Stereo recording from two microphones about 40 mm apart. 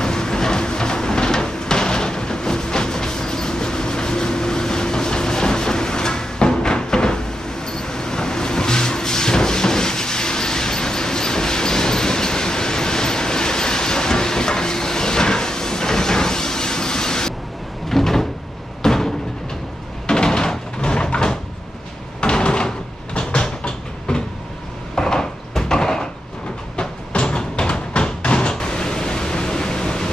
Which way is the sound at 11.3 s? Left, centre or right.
Centre.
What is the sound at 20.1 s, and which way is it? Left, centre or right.
Door, centre.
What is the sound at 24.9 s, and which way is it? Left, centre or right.
Wood, centre.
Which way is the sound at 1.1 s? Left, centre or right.
Centre.